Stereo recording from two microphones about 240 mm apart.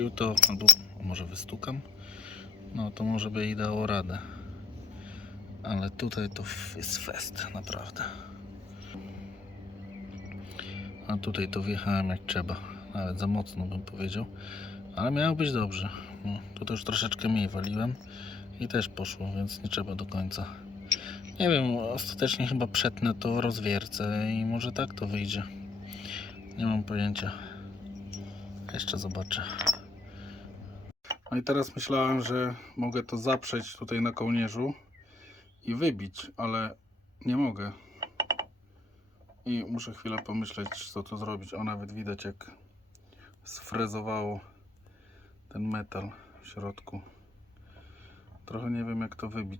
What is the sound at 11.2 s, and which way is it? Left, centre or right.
A man's voice, centre.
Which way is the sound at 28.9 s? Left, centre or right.
Right.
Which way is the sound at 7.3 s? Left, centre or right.
Left.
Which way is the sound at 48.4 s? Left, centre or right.
Centre.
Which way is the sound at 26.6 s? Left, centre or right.
Left.